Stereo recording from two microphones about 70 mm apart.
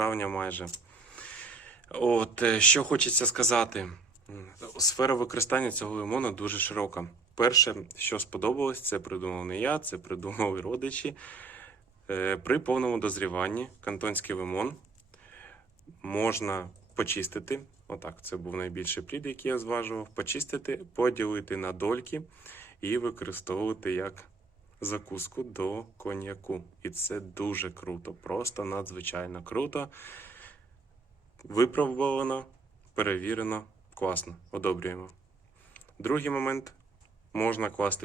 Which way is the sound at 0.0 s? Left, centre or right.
Left.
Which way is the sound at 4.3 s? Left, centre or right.
Left.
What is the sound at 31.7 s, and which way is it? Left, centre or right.
Speech, left.